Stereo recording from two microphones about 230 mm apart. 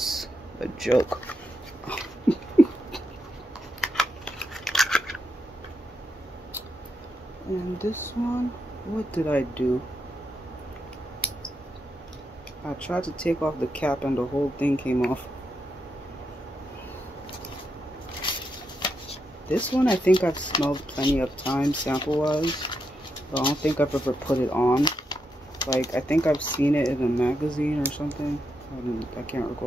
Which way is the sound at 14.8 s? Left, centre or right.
Centre.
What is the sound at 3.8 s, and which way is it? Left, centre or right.
Scissors, centre.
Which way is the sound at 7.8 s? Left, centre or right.
Centre.